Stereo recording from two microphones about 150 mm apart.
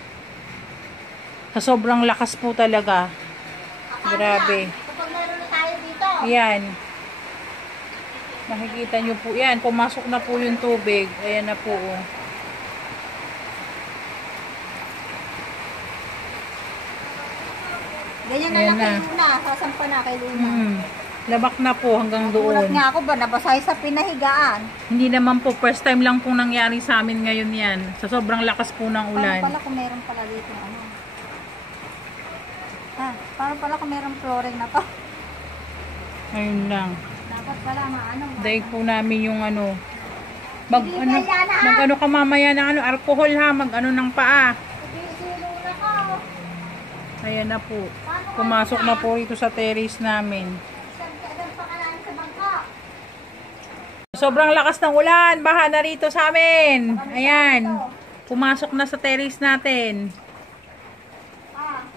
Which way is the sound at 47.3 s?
15° left (ahead or behind).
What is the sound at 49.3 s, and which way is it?
Speech, centre (ahead or behind).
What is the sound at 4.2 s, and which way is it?
Speech, centre (ahead or behind).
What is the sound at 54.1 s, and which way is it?
Speech, centre (ahead or behind).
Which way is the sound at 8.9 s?
Centre (ahead or behind).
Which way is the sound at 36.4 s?
5° left (ahead or behind).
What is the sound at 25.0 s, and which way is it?
A woman's voice, 5° right (ahead or behind).